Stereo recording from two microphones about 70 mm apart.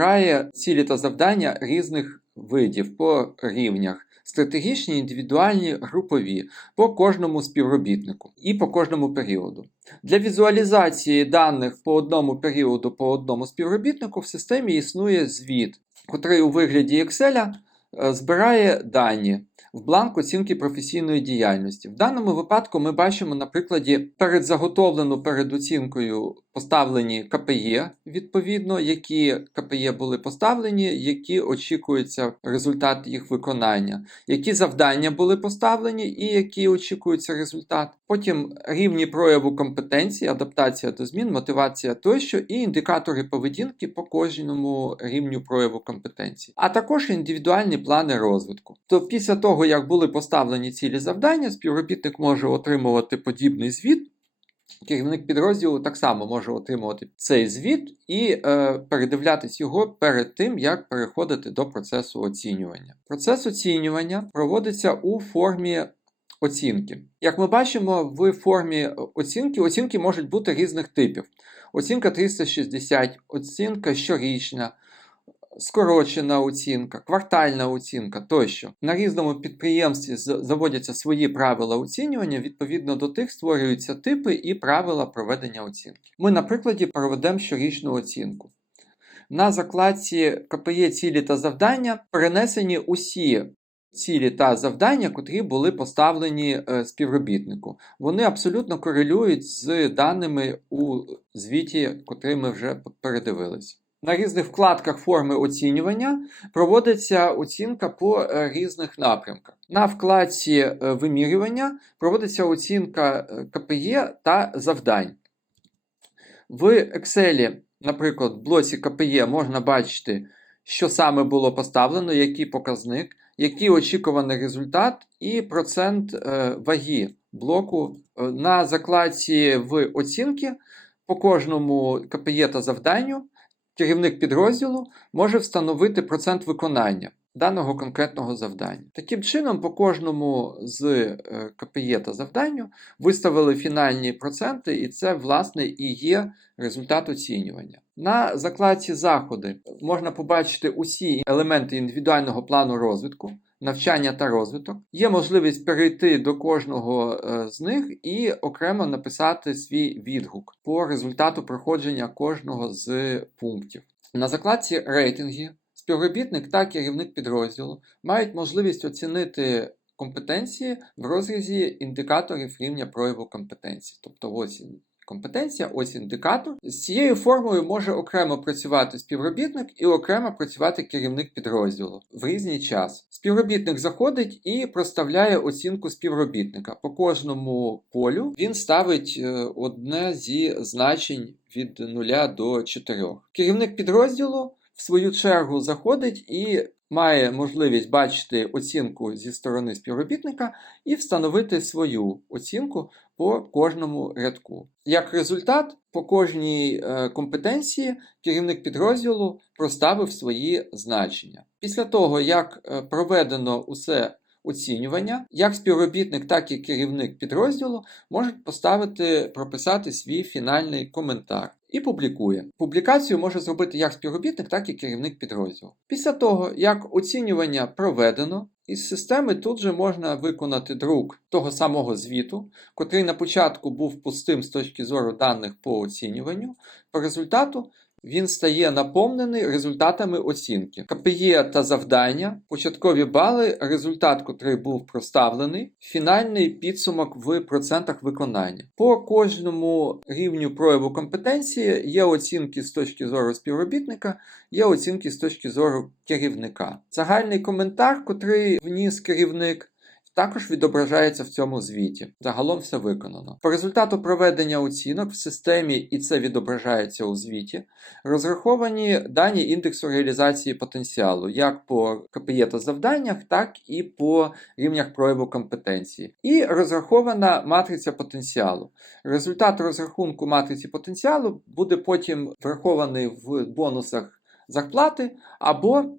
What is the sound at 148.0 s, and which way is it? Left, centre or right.
Speech, left.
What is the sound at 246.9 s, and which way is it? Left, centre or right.
Speech, left.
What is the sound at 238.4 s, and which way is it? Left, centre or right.
Speech, left.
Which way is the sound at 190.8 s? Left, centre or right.
Left.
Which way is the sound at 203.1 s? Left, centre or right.
Left.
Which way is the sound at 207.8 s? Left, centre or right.
Left.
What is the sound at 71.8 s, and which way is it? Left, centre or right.
Speech, centre.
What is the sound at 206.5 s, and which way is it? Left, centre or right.
Speech, left.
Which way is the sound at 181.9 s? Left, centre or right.
Left.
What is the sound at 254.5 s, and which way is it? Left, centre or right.
Speech, left.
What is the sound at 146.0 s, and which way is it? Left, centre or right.
Speech, left.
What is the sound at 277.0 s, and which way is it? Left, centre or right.
A man's voice, left.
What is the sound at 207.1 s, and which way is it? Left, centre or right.
Speech, left.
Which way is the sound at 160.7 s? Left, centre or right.
Left.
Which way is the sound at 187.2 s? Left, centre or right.
Left.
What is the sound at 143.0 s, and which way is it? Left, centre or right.
Speech, centre.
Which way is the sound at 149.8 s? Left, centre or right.
Left.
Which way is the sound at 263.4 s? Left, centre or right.
Left.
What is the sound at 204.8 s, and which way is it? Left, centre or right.
Speech, left.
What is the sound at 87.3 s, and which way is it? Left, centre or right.
Speech, right.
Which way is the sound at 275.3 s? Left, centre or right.
Left.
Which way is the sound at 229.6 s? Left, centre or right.
Left.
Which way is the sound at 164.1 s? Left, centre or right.
Left.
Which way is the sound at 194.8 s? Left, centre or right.
Left.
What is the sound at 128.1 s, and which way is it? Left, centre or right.
Speech, left.